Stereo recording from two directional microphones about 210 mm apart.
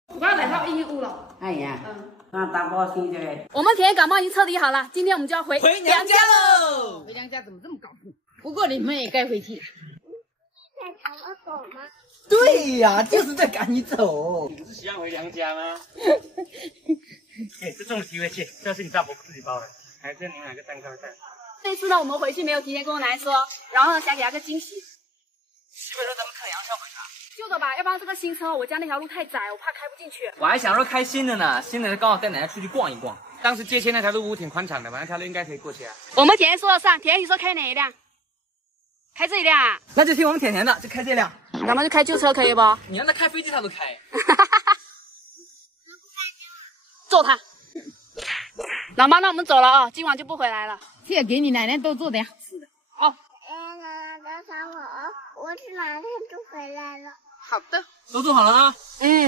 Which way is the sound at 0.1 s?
Centre (ahead or behind).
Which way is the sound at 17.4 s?
Centre (ahead or behind).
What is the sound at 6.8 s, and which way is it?
A woman's voice, 25° left (ahead or behind).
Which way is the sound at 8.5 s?
Centre (ahead or behind).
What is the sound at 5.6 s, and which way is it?
Speech, 35° left (ahead or behind).